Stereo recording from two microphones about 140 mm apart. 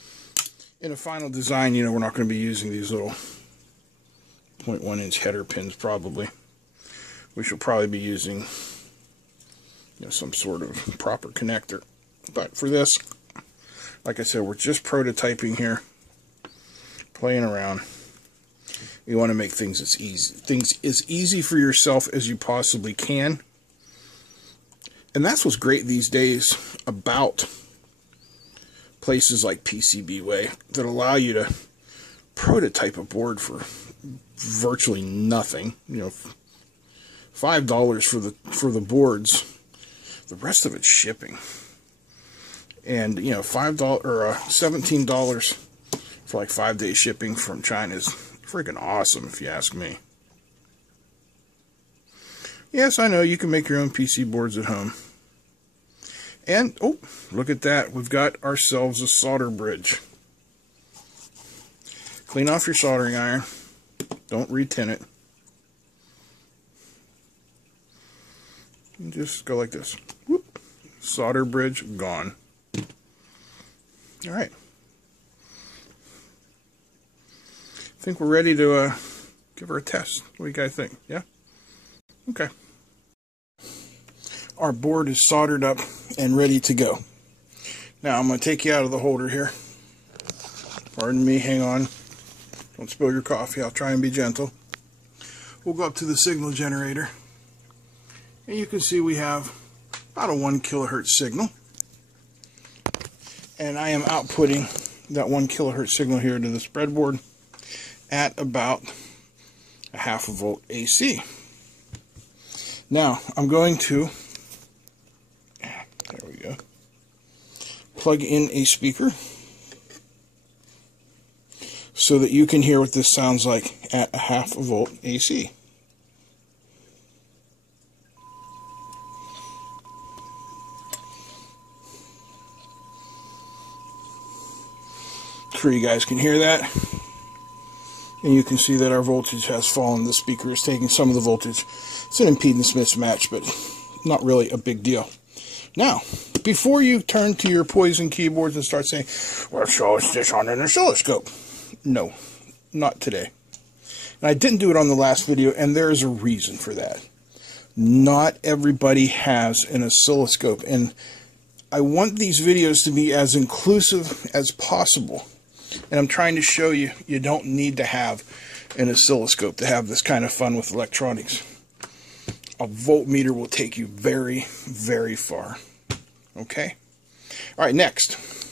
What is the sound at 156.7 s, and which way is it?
Speech, 30° left (ahead or behind).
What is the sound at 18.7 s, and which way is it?
Speech, 25° left (ahead or behind).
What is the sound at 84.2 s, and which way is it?
Speech, 20° left (ahead or behind).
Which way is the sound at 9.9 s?
30° left (ahead or behind).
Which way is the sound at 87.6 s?
5° left (ahead or behind).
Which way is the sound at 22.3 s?
25° left (ahead or behind).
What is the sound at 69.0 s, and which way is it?
Speech, 20° left (ahead or behind).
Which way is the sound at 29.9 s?
30° left (ahead or behind).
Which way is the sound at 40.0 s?
35° left (ahead or behind).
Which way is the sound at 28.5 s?
35° left (ahead or behind).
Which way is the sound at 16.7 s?
25° left (ahead or behind).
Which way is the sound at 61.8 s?
20° left (ahead or behind).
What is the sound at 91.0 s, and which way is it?
Speech, 5° left (ahead or behind).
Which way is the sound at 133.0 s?
30° left (ahead or behind).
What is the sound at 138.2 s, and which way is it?
Speech, 15° left (ahead or behind).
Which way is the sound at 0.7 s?
25° left (ahead or behind).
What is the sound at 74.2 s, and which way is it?
Speech, 25° left (ahead or behind).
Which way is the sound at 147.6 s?
15° left (ahead or behind).